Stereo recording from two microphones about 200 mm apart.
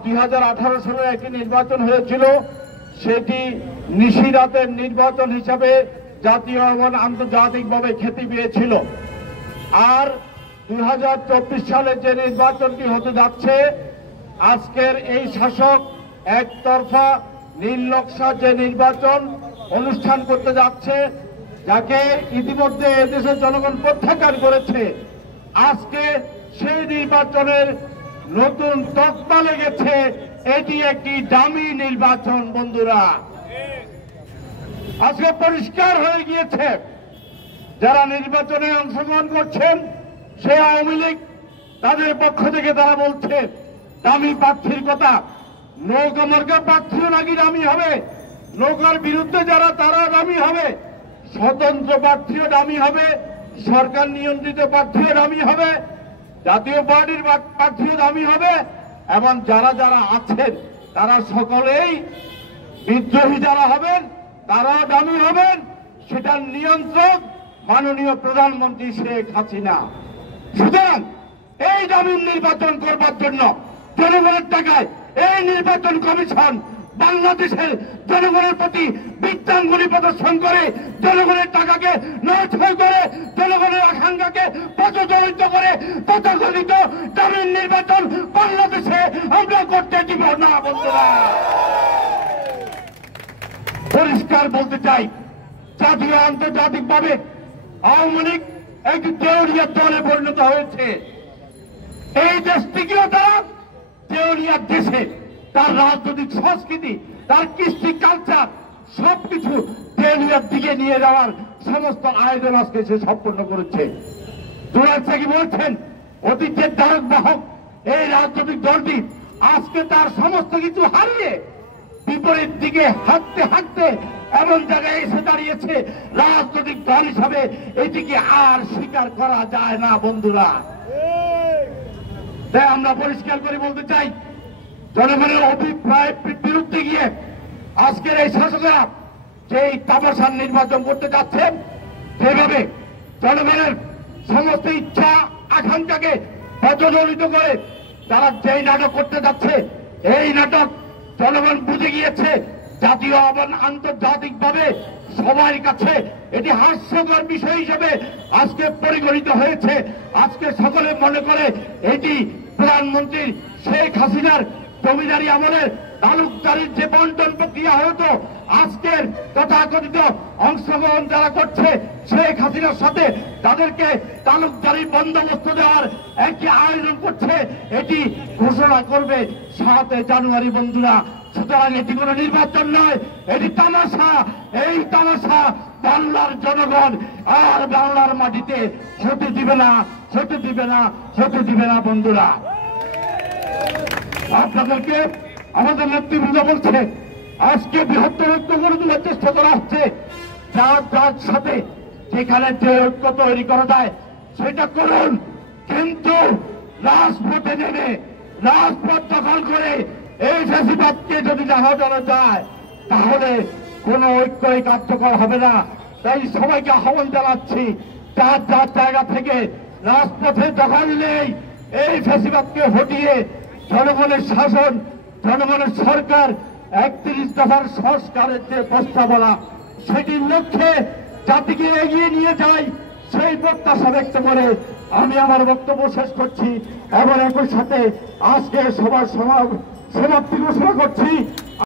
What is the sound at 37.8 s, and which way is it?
A man's voice, 50° left (ahead or behind).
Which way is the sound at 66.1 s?
50° left (ahead or behind).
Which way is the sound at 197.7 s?
50° left (ahead or behind).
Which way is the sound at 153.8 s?
50° left (ahead or behind).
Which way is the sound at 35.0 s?
50° left (ahead or behind).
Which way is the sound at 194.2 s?
50° left (ahead or behind).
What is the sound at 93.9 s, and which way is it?
A man's voice, 50° left (ahead or behind).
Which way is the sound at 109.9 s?
50° left (ahead or behind).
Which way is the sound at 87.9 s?
50° left (ahead or behind).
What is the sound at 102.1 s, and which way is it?
A man's voice, 50° left (ahead or behind).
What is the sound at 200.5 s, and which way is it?
A man's voice, 50° left (ahead or behind).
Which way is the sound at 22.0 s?
50° left (ahead or behind).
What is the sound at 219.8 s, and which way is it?
A man's voice, 50° left (ahead or behind).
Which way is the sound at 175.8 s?
50° left (ahead or behind).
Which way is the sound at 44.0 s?
50° left (ahead or behind).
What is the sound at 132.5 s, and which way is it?
A man's voice, 50° left (ahead or behind).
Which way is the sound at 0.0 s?
50° left (ahead or behind).